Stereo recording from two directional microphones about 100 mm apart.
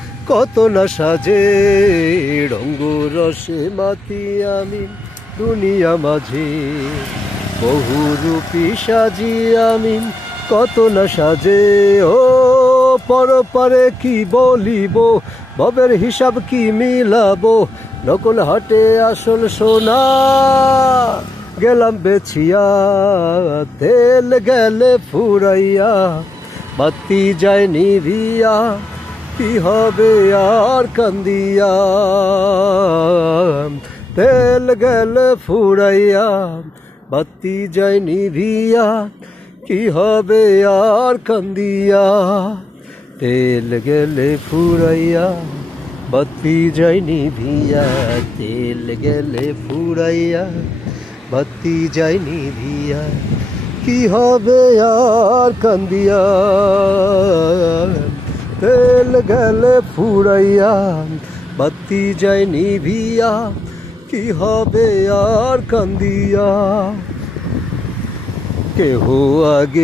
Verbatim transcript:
কত না সাজে রঙ্গ রসে মাতি আমি দুনিয়া মাঝে, বহুরূপী সাজি আমি কত না সাজে। ও পরপারে কি বলিব, ভবের হিসাব কি মিলাবো, নকল হাটে আসল সোনা গেলাম বেছিয়া, তেল গেলে ফুরাইয়া বাতি যায় নিভিয়া, কি হবে আর কান্দিয়া, তেল গেলে ফুরাইয়া বাতি যায় নিভিয়া, কি হবে আর কান্দিয়া, তেল গেলে ফুরাইয়া বাতি যায় নিভিয়া, তেল গেলে ফুরাইয়া বাতি যায় নিভিয়া, কি হবে আর কান্দিয়া, তেল গেলে ফুরাইয়া বাতি যায় নিভিয়া, কি হবে আর কান্দিয়া। কেহ আগে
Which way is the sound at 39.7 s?
5° left (ahead or behind).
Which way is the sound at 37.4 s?
30° left (ahead or behind).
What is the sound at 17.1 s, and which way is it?
Speech, 5° left (ahead or behind).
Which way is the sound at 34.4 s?
25° left (ahead or behind).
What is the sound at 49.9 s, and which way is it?
Music, 5° left (ahead or behind).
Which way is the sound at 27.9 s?
25° left (ahead or behind).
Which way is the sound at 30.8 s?
15° left (ahead or behind).